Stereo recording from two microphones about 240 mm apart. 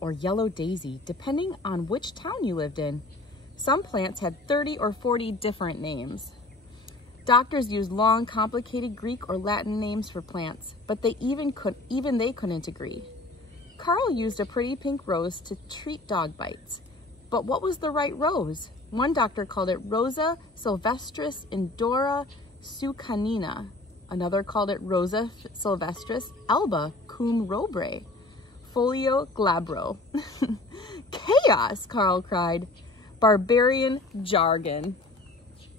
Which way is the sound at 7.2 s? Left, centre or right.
Centre.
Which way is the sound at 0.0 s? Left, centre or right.
Centre.